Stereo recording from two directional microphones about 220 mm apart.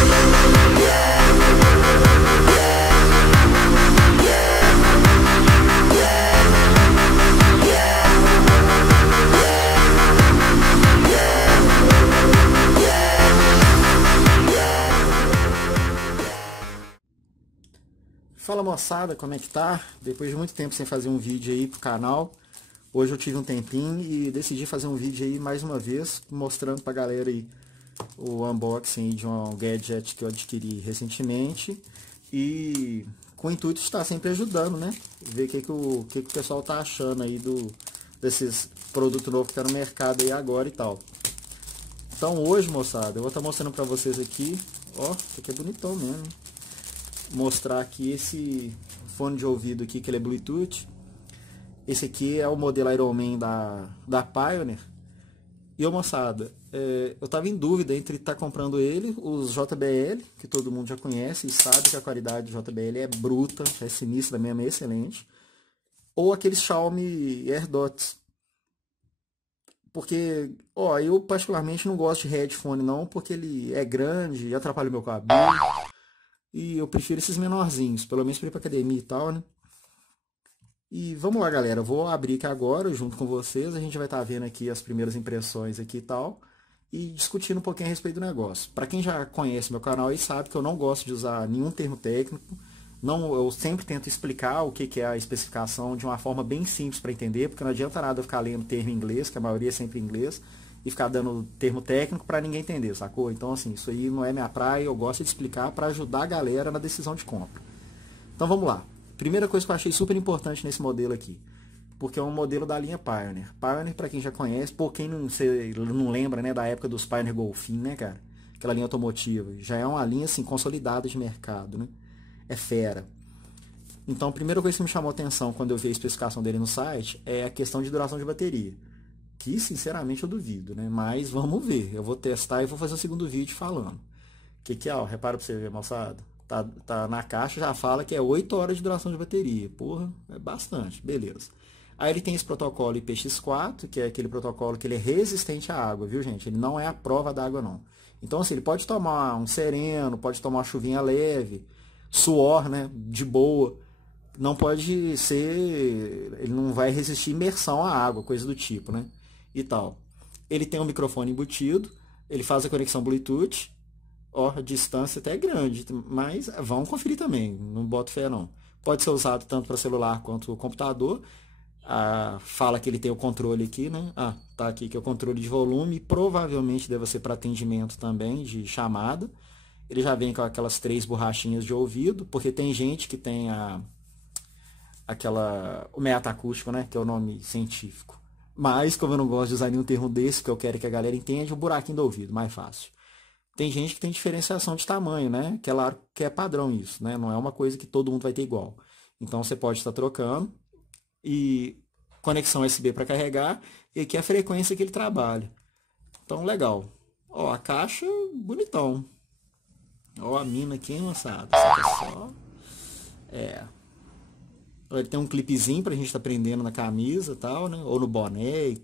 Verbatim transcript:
Fala moçada, como é que tá? Depois de muito tempo sem fazer um vídeo aí pro canal, hoje eu tive um tempinho e decidi fazer um vídeo aí mais uma vez, mostrando pra galera aí o unboxing de um gadget que eu adquiri recentemente e com o intuito de estar sempre ajudando, né? Ver o que, que, o, que, que o pessoal tá achando aí do, desses produtos novos que tá no mercado aí agora e tal. Então hoje, moçada, eu vou estar mostrando pra vocês aqui, ó, isso aqui é bonitão mesmo. Mostrar aqui esse fone de ouvido aqui, que ele é Bluetooth. Esse aqui é o modelo Ironman da, da Pioneer. E, ô moçada, é, eu tava em dúvida entre estar tá comprando ele, os J B L, que todo mundo já conhece e sabe que a qualidade do J B L é bruta, é sinistra mesmo, é excelente. Ou aqueles Xiaomi AirDots. Porque, ó, eu particularmente não gosto de headphone não, porque ele é grande e atrapalha o meu cabelo. E eu prefiro esses menorzinhos, pelo menos para ir pra academia e tal, né? E vamos lá, galera. Eu vou abrir aqui agora, junto com vocês. A gente vai estar tá vendo aqui as primeiras impressões aqui e tal. E discutindo um pouquinho a respeito do negócio. Para quem já conhece meu canal aí sabe que eu não gosto de usar nenhum termo técnico. Não, eu sempre tento explicar o que, que é a especificação de uma forma bem simples para entender. Porque não adianta nada eu ficar lendo termo em inglês, que a maioria é sempre em inglês. E ficar dando termo técnico para ninguém entender, sacou? Então, assim, isso aí não é minha praia, eu gosto de explicar para ajudar a galera na decisão de compra. Então, vamos lá. Primeira coisa que eu achei super importante nesse modelo aqui, porque é um modelo da linha Pioneer. Pioneer, para quem já conhece, por quem não, se, não lembra, né, da época dos Pioneer Golfinho, né, cara? Aquela linha automotiva, já é uma linha, assim, consolidada de mercado, né? É fera. Então, a primeira coisa que me chamou a atenção quando eu vi a especificação dele no site é a questão de duração de bateria. Que sinceramente eu duvido, né? Mas vamos ver. Eu vou testar e vou fazer um segundo vídeo falando. Que que é, ó, repara pra você ver, moçada. Tá, tá na caixa, já fala que é oito horas de duração de bateria. Porra, é bastante, beleza. Aí ele tem esse protocolo I P X quatro, que é aquele protocolo que ele é resistente à água, viu, gente? Ele não é a prova d'água, não. Então, assim, ele pode tomar um sereno, pode tomar uma chuvinha leve, suor, né, de boa. Não pode ser... Ele não vai resistir imersão à água, coisa do tipo, né? E tal. Ele tem um microfone embutido, ele faz a conexão Bluetooth, ó, a distância até é grande, mas vão conferir também, não boto fé não. Pode ser usado tanto para celular quanto computador. Ah, fala que ele tem o controle aqui, né? Ah, tá aqui que é o controle de volume, provavelmente deve ser para atendimento também, de chamada. Ele já vem com aquelas três borrachinhas de ouvido, porque tem gente que tem a aquela o meta-acústico, né, que é o nome científico. Mas, como eu não gosto de usar nenhum termo desse, que eu quero que a galera entenda, o buraquinho do ouvido, mais fácil. Tem gente que tem diferenciação de tamanho, né? Que é claro que é padrão isso, né? Não é uma coisa que todo mundo vai ter igual. Então, você pode estar trocando. E conexão U S B para carregar. E aqui é a frequência que ele trabalha. Então, legal. Ó, a caixa, bonitão. Ó, a mina aqui, moçada. Só. É... Ele tem um clipezinho pra gente estar prendendo na camisa e tal, né? Ou no boné.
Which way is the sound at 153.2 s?
25° left (ahead or behind).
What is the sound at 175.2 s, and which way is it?
Speech, 35° left (ahead or behind).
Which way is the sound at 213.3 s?
20° left (ahead or behind).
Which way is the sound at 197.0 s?
25° left (ahead or behind).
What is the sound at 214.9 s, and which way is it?
Speech, 25° left (ahead or behind).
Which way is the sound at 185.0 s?
20° left (ahead or behind).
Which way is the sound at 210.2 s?
30° left (ahead or behind).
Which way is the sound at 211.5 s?
Centre (ahead or behind).